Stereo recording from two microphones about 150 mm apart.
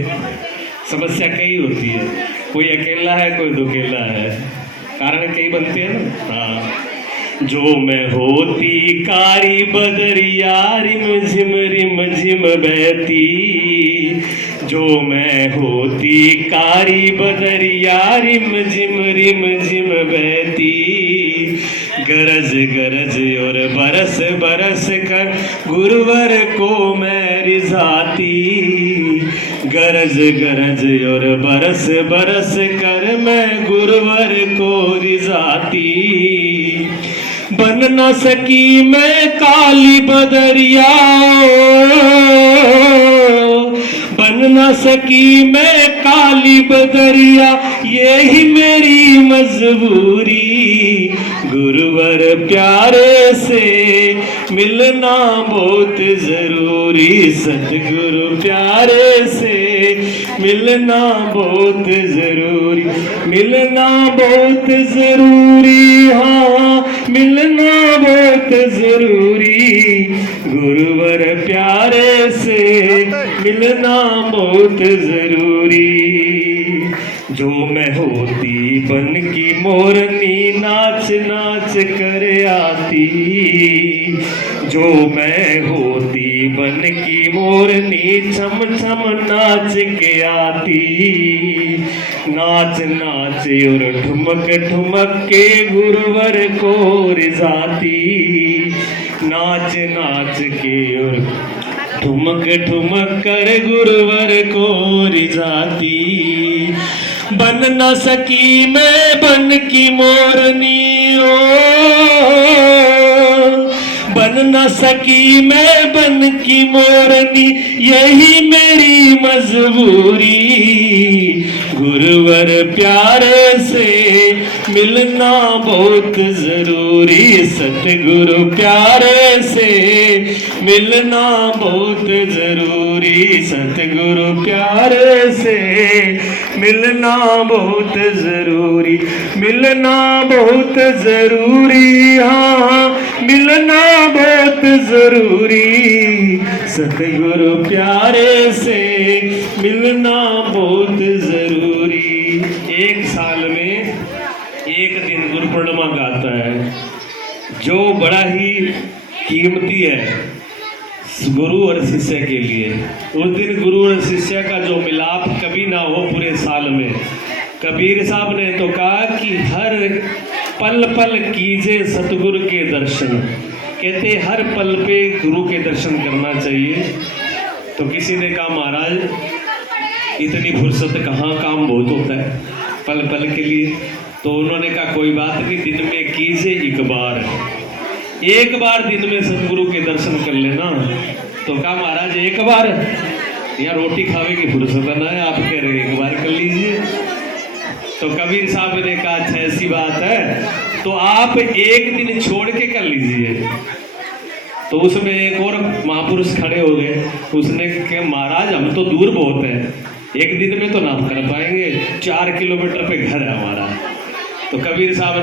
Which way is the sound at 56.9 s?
45° right (ahead or behind).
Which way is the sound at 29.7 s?
40° right (ahead or behind).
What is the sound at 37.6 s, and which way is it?
A man's voice, 40° right (ahead or behind).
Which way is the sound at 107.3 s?
40° right (ahead or behind).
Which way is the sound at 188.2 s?
45° right (ahead or behind).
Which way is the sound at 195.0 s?
45° right (ahead or behind).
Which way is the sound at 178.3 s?
45° right (ahead or behind).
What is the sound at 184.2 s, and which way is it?
A man's voice, 45° right (ahead or behind).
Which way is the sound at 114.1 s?
40° right (ahead or behind).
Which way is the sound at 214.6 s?
40° right (ahead or behind).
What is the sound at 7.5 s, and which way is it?
Music, 40° right (ahead or behind).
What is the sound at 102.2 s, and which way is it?
A man's voice, 45° right (ahead or behind).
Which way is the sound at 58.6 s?
40° right (ahead or behind).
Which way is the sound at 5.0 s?
45° right (ahead or behind).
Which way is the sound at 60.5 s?
40° right (ahead or behind).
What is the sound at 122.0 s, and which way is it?
Mantra, 35° right (ahead or behind).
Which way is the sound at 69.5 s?
45° right (ahead or behind).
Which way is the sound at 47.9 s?
45° right (ahead or behind).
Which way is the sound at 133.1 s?
40° right (ahead or behind).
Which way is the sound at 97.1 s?
40° right (ahead or behind).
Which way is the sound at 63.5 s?
40° right (ahead or behind).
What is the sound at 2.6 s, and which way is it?
Music, 40° right (ahead or behind).